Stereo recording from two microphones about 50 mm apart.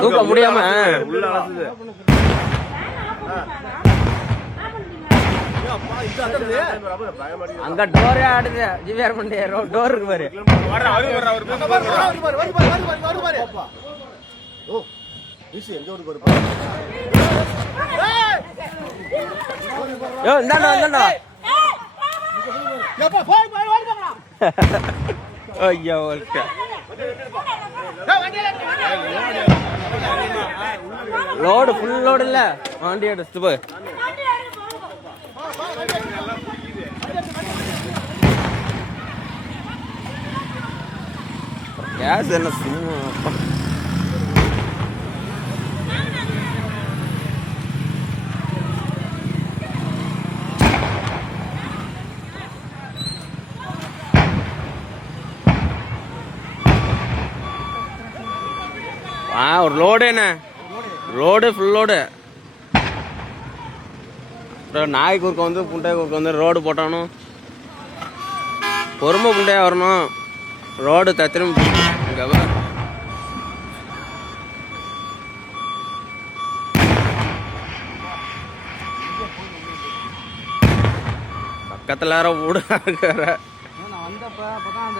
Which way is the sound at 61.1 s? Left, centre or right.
Centre.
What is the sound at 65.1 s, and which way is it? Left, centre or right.
A man's voice, left.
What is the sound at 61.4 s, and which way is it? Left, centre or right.
Speech, centre.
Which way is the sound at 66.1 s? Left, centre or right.
Centre.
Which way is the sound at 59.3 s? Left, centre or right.
Centre.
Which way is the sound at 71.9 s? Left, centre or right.
Right.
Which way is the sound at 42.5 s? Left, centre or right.
Centre.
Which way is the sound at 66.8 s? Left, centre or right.
Centre.